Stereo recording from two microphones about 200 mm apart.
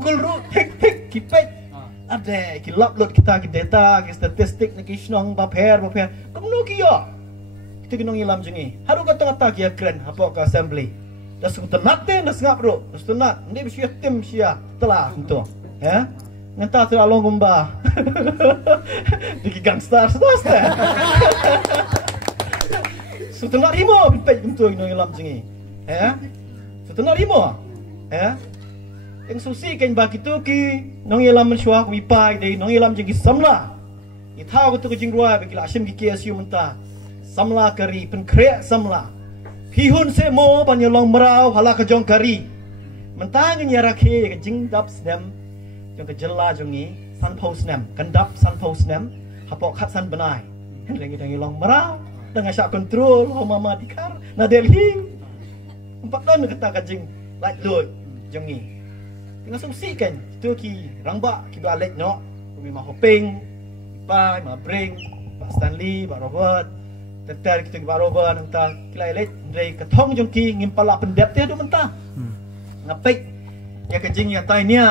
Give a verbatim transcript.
Guru tik tik kipe. Ada kilap lot kita ke data ke statistik nak kisnong paper paper. Kamu kia. Kita kena ngilam jengi. Haru kata-kata kia keren apa ke assembly. Dah sebut nate dah sengap bro. Dah senat. Ni mesti tim sia telah untuk. Ya. Ngenta terlalu gomba. Diki gangster sudah. Setelah lima pipet bentuk yang ngilam jengi. Ya. Setelah lima. Ya. Yang susi kan bagi tu ki nong ilam mensuak wipai deh nong ilam jengi samla. Itau tu kejing ruai bagi lasim ki kiasiu mentah. Samla kari penkreak samla. Pihun semo panyolong merau hala kejong kari. Mentang nyarake kejing dap snem. Jong kejela jongi san pau snem. Kendap san pau snem. Hapok kat san benai. Hendengi dengi long merau. Dengan syak kontrol mama dikar na Delhi. Empat tahun kata kejing like load jongi. Tengah sumsi kan tu ki rangbak ki balik no kami mah hoping pai mah bring Pak Stanley Pak Robert tetar kita Pak Robert entah kilailet ndai ketong jong ki ngimpala pendep teh do mentah ngapai ya kejing ya tai nia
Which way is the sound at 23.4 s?
40° right (ahead or behind).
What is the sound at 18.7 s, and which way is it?
Speech, 40° right (ahead or behind).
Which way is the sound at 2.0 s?
40° right (ahead or behind).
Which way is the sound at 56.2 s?
40° right (ahead or behind).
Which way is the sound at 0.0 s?
45° right (ahead or behind).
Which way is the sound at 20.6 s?
20° right (ahead or behind).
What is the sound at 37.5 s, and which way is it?
Speech, 40° right (ahead or behind).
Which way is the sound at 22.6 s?
20° right (ahead or behind).